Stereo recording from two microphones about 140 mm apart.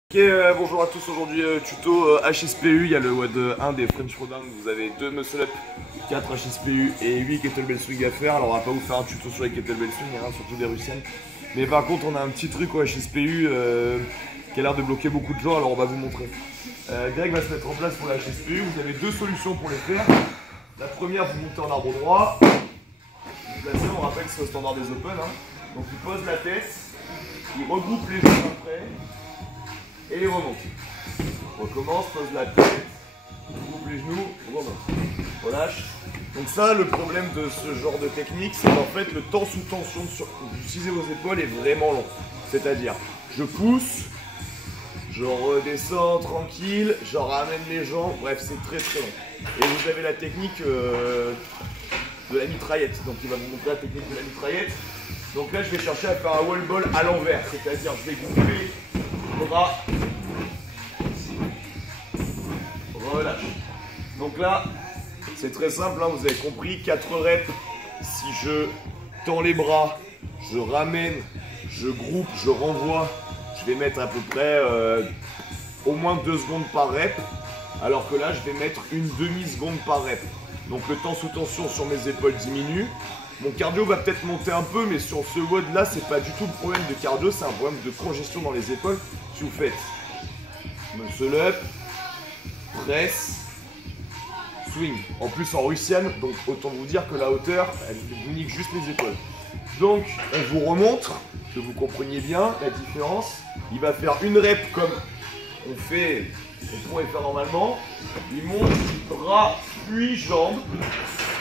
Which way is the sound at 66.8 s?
Centre (ahead or behind).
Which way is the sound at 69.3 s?
Centre (ahead or behind).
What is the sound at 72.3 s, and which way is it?
Speech, 10° right (ahead or behind).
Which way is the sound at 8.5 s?
5° right (ahead or behind).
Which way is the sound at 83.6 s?
5° right (ahead or behind).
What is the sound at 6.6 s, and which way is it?
Speech, 45° right (ahead or behind).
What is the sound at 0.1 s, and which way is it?
Speech, centre (ahead or behind).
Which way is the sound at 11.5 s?
Centre (ahead or behind).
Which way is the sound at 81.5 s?
10° right (ahead or behind).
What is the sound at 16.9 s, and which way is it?
Speech, 5° right (ahead or behind).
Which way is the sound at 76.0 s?
10° right (ahead or behind).